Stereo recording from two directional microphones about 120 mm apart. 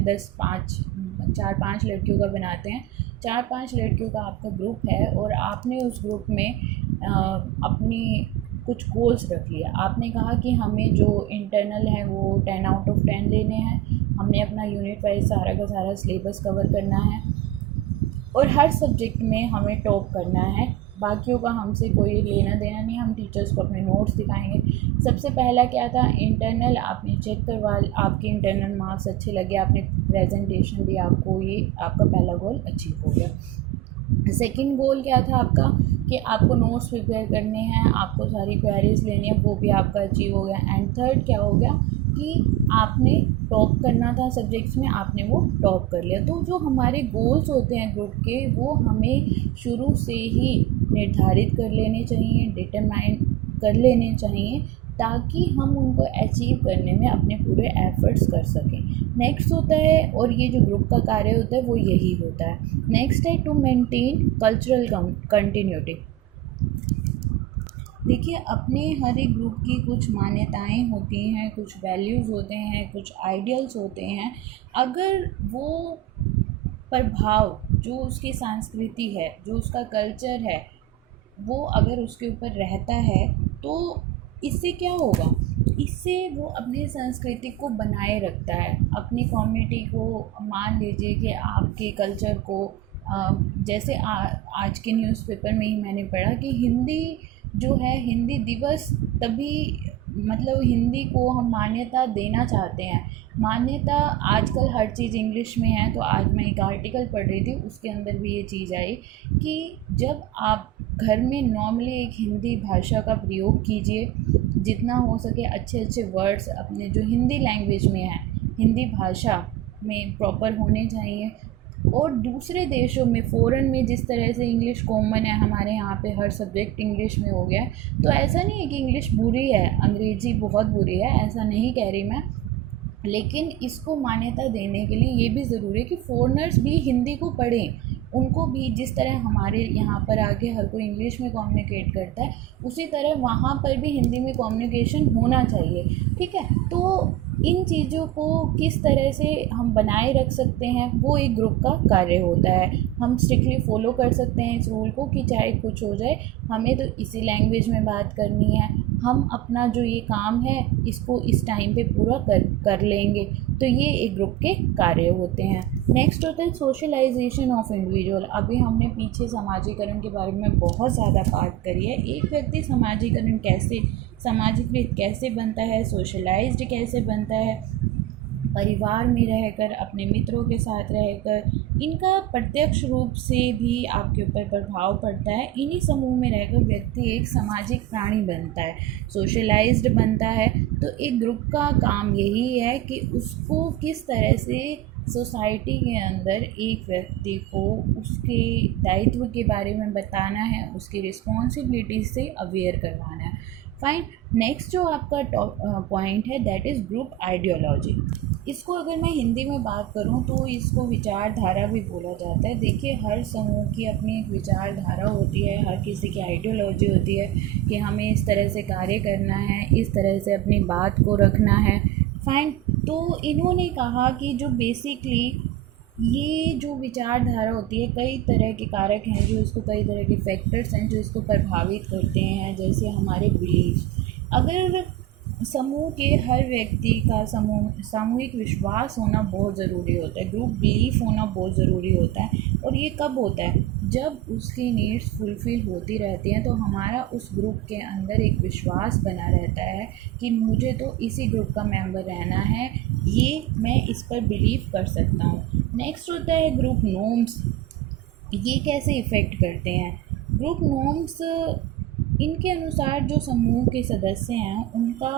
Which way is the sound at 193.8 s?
25° right (ahead or behind).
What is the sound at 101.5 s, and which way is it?
A woman's voice, 30° right (ahead or behind).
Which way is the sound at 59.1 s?
20° right (ahead or behind).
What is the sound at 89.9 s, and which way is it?
Speech, 35° right (ahead or behind).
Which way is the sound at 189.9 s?
25° right (ahead or behind).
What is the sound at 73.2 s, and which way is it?
A woman's voice, 55° right (ahead or behind).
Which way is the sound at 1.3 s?
25° right (ahead or behind).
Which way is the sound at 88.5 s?
30° right (ahead or behind).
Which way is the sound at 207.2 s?
45° right (ahead or behind).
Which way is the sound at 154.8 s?
15° right (ahead or behind).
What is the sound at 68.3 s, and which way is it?
A woman's voice, 55° right (ahead or behind).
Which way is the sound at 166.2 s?
15° right (ahead or behind).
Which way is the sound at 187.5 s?
30° right (ahead or behind).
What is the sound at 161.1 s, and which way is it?
A woman's voice, 25° right (ahead or behind).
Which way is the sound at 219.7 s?
15° right (ahead or behind).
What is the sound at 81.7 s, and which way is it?
A woman's voice, 30° right (ahead or behind).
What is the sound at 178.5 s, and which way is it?
A woman's voice, 40° right (ahead or behind).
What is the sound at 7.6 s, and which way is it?
A woman's voice, 20° right (ahead or behind).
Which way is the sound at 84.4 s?
55° right (ahead or behind).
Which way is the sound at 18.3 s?
20° right (ahead or behind).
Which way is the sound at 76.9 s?
35° right (ahead or behind).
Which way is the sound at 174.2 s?
60° right (ahead or behind).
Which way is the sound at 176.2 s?
65° right (ahead or behind).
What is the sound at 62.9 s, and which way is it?
Speech, 20° right (ahead or behind).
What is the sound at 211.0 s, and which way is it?
A woman's voice, 45° right (ahead or behind).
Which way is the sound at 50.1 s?
15° right (ahead or behind).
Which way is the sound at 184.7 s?
55° right (ahead or behind).